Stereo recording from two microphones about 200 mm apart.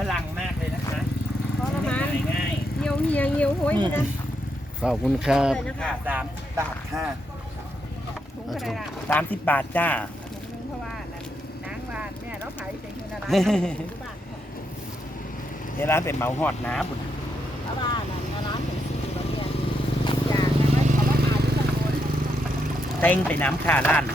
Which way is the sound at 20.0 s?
20° left (ahead or behind).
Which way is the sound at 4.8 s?
5° right (ahead or behind).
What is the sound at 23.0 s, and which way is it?
Speech, 10° left (ahead or behind).